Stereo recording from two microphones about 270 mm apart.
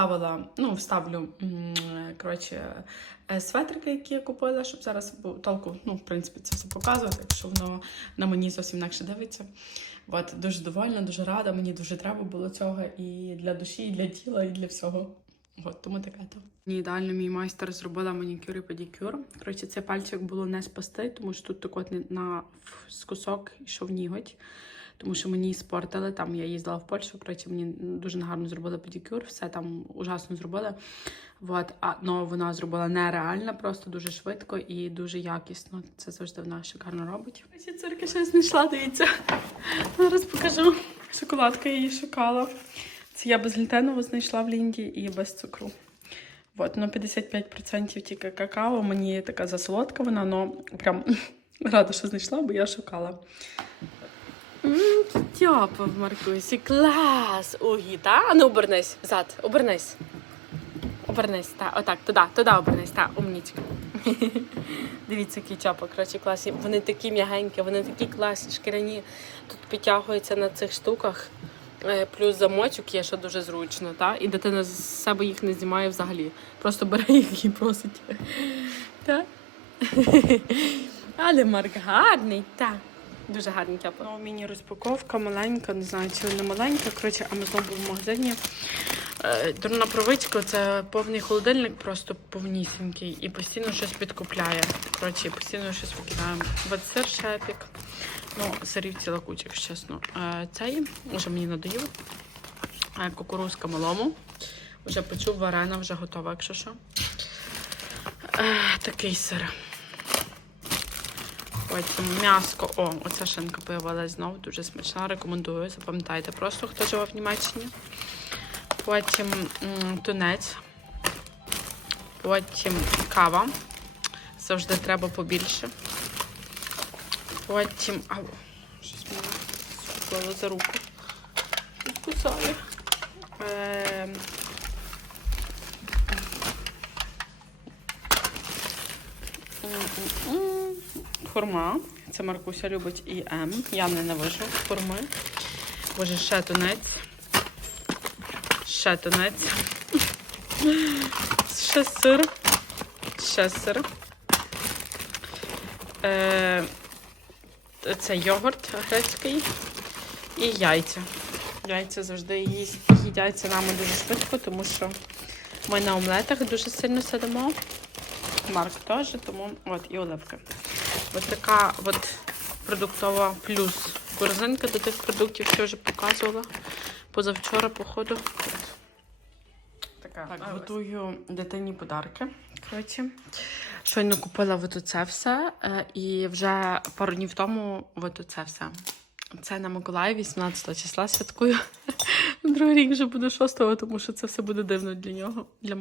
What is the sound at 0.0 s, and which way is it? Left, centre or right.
A woman's voice, right.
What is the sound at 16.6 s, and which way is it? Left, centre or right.
Speech, centre.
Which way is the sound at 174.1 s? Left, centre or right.
Centre.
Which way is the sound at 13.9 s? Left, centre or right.
Right.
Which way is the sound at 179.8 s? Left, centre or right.
Centre.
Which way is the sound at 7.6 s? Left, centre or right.
Right.